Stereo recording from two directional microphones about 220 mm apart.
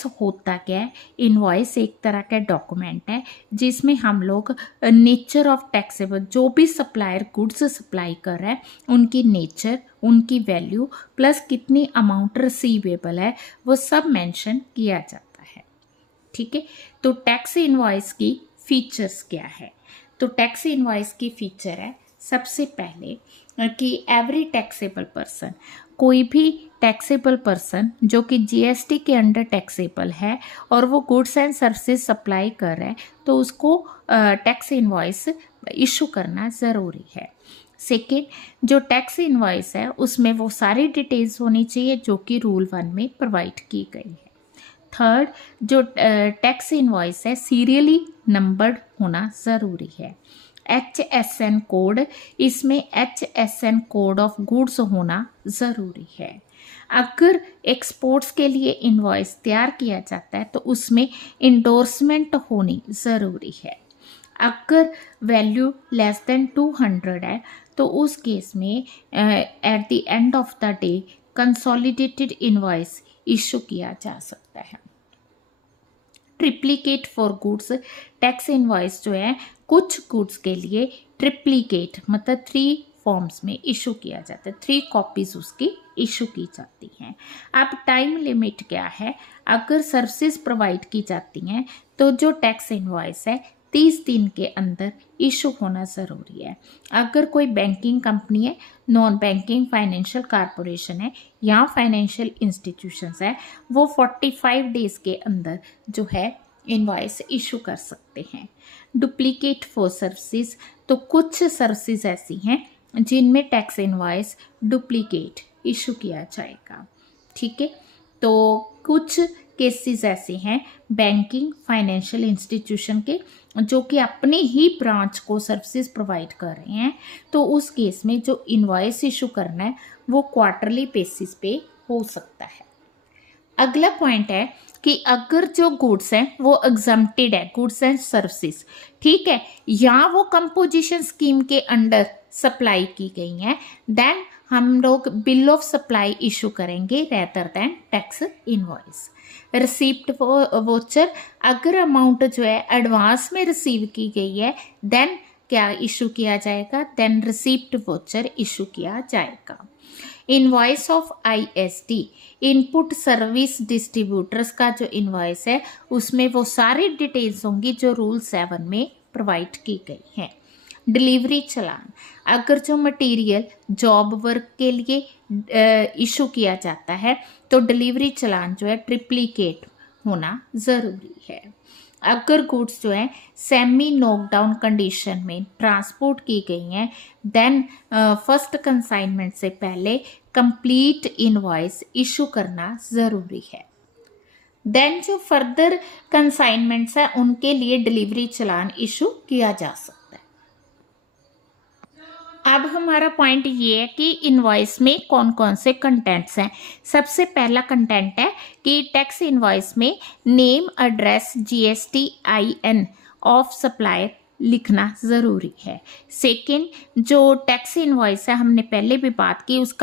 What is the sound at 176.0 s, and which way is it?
A woman's voice, 40° left (ahead or behind).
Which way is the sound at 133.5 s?
35° left (ahead or behind).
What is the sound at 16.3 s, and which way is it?
A woman's voice, 40° left (ahead or behind).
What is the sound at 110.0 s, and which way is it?
Speech, 40° left (ahead or behind).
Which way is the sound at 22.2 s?
40° left (ahead or behind).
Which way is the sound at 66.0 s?
40° left (ahead or behind).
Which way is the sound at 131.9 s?
30° left (ahead or behind).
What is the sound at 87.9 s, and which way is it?
A woman's voice, 40° left (ahead or behind).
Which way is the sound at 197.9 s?
35° left (ahead or behind).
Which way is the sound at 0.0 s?
45° left (ahead or behind).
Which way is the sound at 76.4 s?
40° left (ahead or behind).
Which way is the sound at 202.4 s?
35° left (ahead or behind).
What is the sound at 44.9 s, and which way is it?
A woman's voice, 45° left (ahead or behind).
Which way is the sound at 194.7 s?
35° left (ahead or behind).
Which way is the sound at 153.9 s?
40° left (ahead or behind).